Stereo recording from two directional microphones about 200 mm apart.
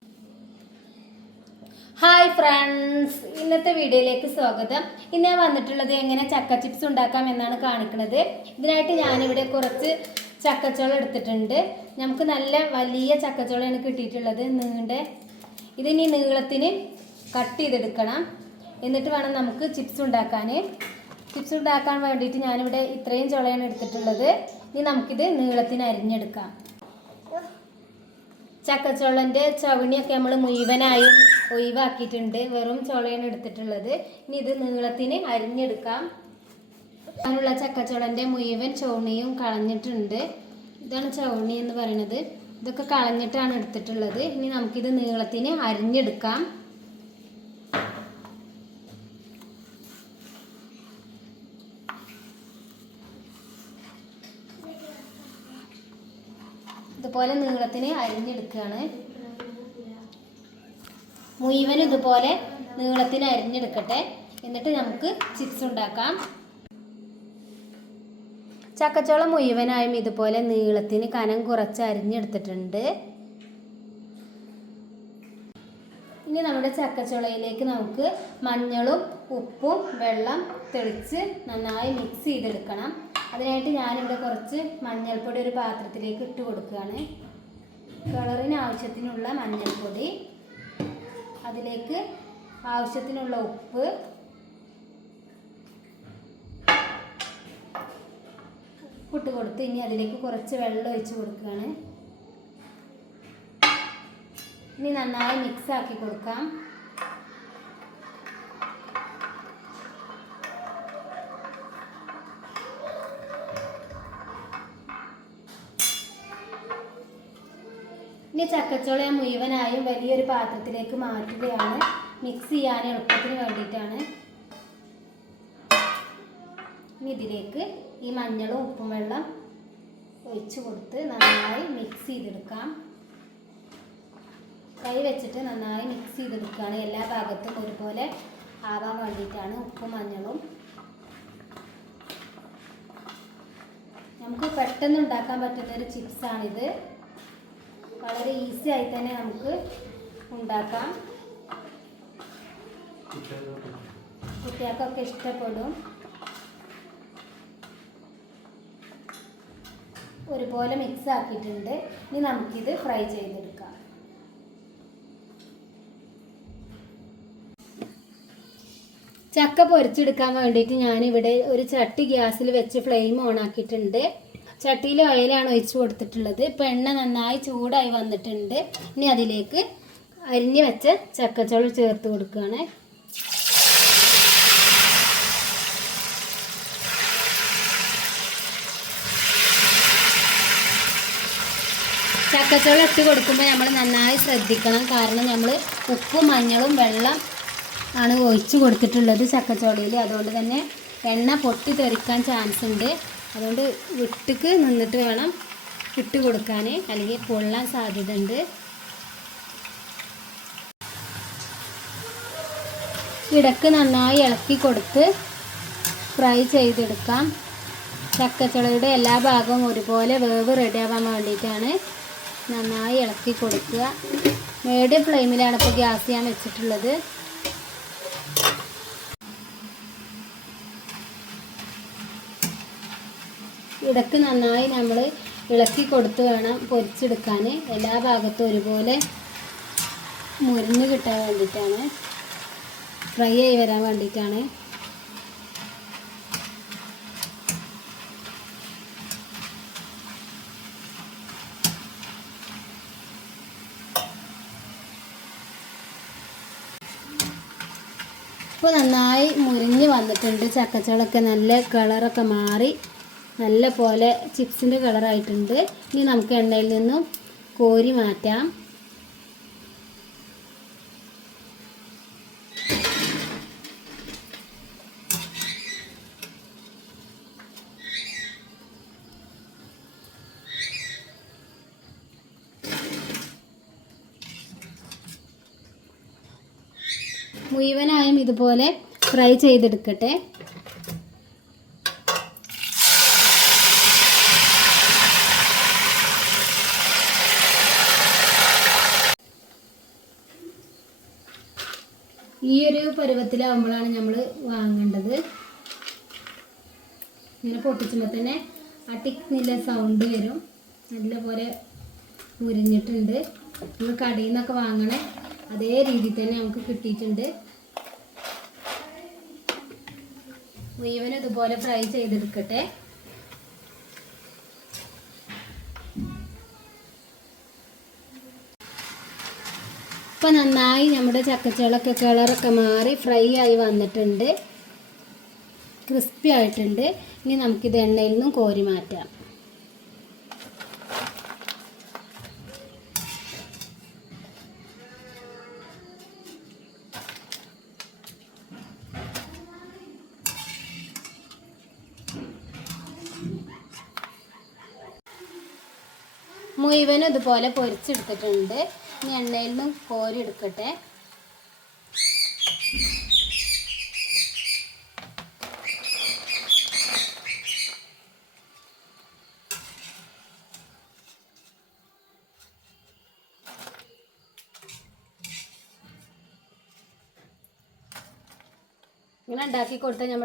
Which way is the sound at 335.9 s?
40° left (ahead or behind).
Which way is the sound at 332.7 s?
40° left (ahead or behind).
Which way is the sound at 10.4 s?
25° left (ahead or behind).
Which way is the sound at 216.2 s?
5° left (ahead or behind).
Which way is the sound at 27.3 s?
30° right (ahead or behind).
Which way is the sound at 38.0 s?
20° left (ahead or behind).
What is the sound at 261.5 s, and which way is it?
Speech, 30° left (ahead or behind).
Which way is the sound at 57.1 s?
15° left (ahead or behind).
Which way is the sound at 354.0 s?
15° right (ahead or behind).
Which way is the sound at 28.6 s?
25° left (ahead or behind).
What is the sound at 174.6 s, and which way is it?
A woman's voice, 35° left (ahead or behind).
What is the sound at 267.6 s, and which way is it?
Speech, 30° left (ahead or behind).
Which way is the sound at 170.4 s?
30° left (ahead or behind).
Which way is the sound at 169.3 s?
45° left (ahead or behind).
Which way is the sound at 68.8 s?
Centre (ahead or behind).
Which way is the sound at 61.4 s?
30° left (ahead or behind).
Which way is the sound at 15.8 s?
25° left (ahead or behind).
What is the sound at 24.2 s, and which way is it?
A woman's voice, 20° left (ahead or behind).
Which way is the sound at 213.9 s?
5° left (ahead or behind).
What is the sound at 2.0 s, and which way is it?
A woman's voice, 25° left (ahead or behind).